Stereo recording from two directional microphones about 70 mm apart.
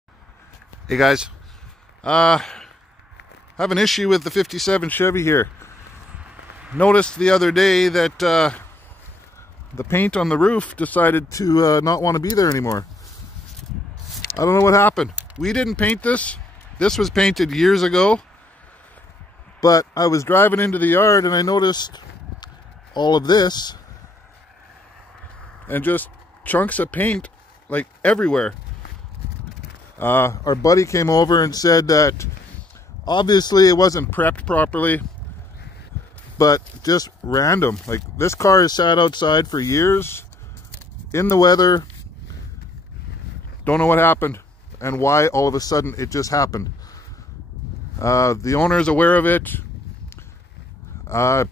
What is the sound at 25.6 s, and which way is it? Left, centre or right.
Speech, left.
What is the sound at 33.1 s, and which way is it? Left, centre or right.
Speech, left.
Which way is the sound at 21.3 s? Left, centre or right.
Left.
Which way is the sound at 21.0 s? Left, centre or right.
Left.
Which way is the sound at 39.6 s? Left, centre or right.
Left.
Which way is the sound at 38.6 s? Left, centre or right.
Left.